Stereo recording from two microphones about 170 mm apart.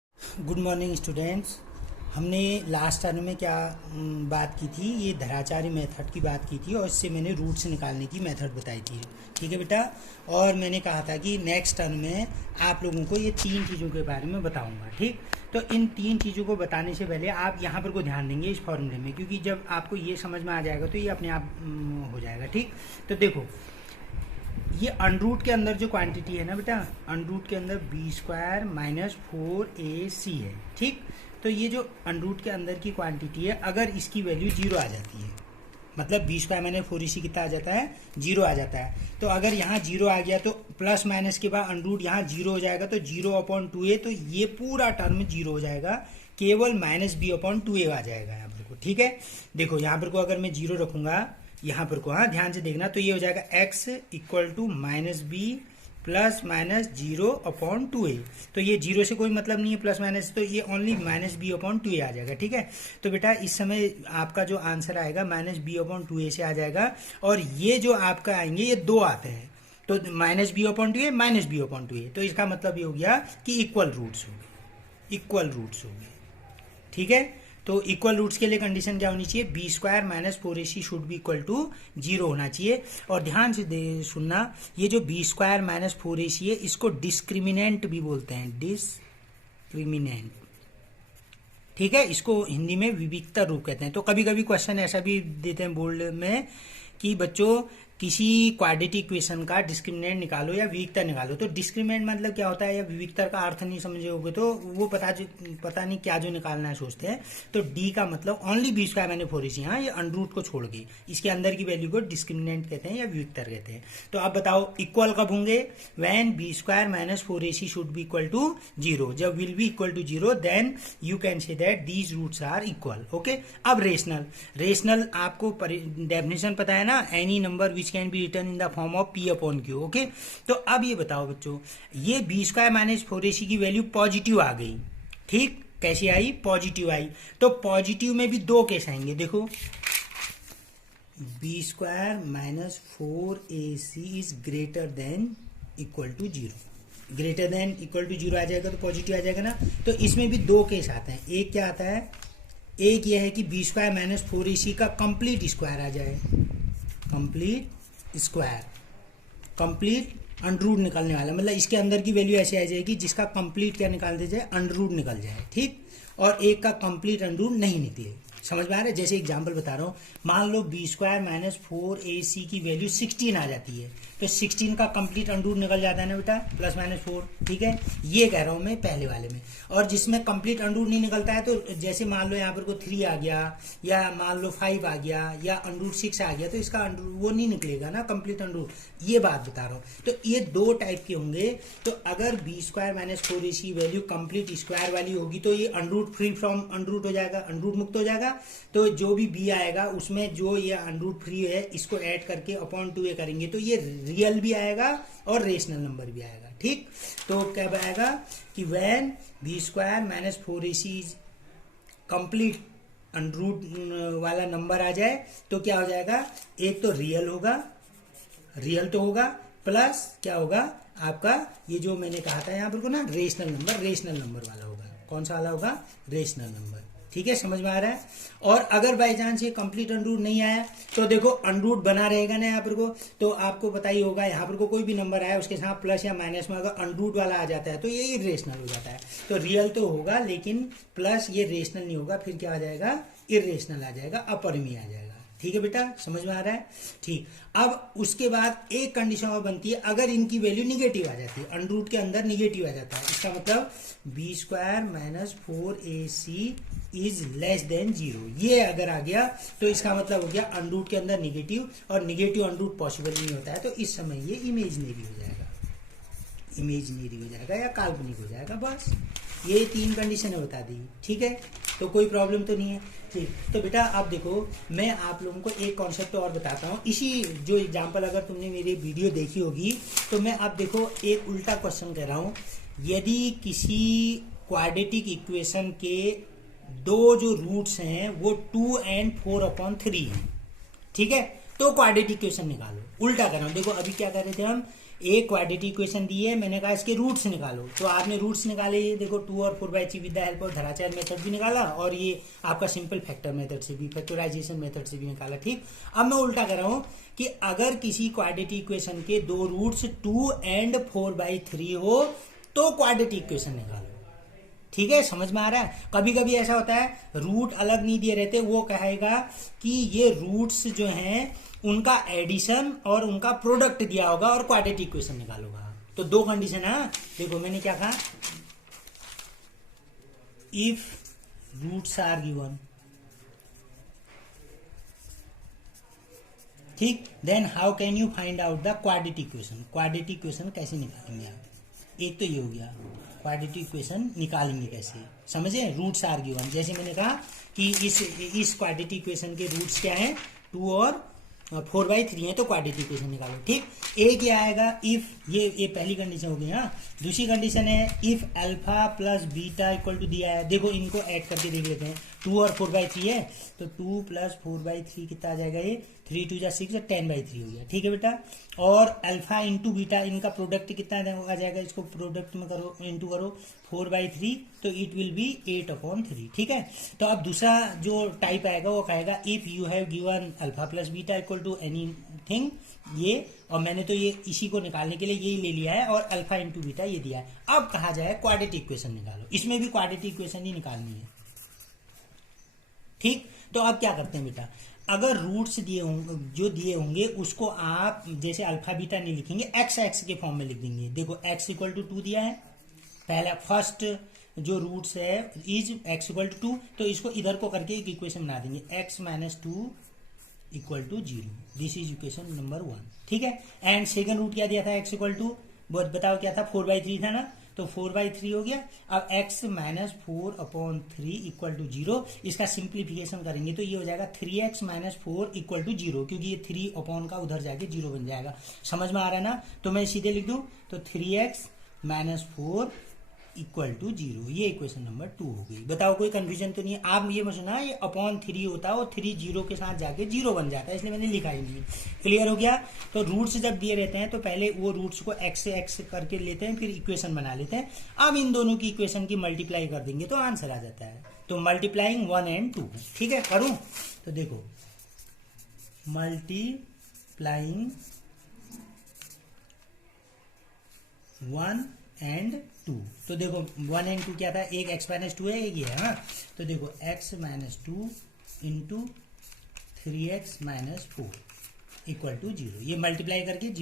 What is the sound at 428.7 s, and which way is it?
Speech, 35° left (ahead or behind).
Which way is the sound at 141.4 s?
55° left (ahead or behind).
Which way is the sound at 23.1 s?
20° left (ahead or behind).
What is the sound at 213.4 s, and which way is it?
Speech, 60° left (ahead or behind).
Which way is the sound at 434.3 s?
40° left (ahead or behind).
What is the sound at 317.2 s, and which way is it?
Speech, 30° left (ahead or behind).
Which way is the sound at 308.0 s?
35° left (ahead or behind).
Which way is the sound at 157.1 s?
50° left (ahead or behind).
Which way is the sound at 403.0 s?
40° left (ahead or behind).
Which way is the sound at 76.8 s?
40° left (ahead or behind).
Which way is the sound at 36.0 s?
45° left (ahead or behind).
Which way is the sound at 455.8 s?
60° left (ahead or behind).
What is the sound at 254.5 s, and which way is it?
Speech, 65° left (ahead or behind).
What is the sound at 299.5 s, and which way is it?
Speech, 35° left (ahead or behind).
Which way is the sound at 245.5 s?
65° left (ahead or behind).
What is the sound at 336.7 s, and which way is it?
Speech, 45° left (ahead or behind).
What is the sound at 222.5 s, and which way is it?
Speech, 55° left (ahead or behind).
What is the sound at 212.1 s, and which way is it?
Speech, 60° left (ahead or behind).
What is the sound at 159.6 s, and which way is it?
A man's voice, 55° left (ahead or behind).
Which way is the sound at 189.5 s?
60° left (ahead or behind).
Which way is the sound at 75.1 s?
40° left (ahead or behind).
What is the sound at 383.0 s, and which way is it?
A man's voice, 40° left (ahead or behind).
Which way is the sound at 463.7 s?
60° left (ahead or behind).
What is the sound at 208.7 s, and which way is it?
Speech, 65° left (ahead or behind).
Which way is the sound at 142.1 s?
55° left (ahead or behind).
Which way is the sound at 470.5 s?
15° left (ahead or behind).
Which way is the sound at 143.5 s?
50° left (ahead or behind).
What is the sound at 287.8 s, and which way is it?
Speech, 45° left (ahead or behind).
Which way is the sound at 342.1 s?
45° left (ahead or behind).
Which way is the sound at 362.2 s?
45° left (ahead or behind).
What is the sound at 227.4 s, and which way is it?
Speech, 60° left (ahead or behind).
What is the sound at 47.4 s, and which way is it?
Speech, 45° left (ahead or behind).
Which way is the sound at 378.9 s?
40° left (ahead or behind).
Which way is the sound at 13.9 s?
15° left (ahead or behind).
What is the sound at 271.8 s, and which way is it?
Speech, 60° left (ahead or behind).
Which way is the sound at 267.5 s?
60° left (ahead or behind).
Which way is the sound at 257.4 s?
60° left (ahead or behind).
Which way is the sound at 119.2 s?
40° left (ahead or behind).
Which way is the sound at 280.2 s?
55° left (ahead or behind).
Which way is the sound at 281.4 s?
45° left (ahead or behind).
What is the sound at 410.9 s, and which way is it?
Speech, 40° left (ahead or behind).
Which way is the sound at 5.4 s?
40° left (ahead or behind).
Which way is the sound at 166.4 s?
60° left (ahead or behind).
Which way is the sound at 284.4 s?
45° left (ahead or behind).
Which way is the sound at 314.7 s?
45° left (ahead or behind).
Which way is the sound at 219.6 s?
65° left (ahead or behind).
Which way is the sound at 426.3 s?
40° left (ahead or behind).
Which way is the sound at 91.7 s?
35° left (ahead or behind).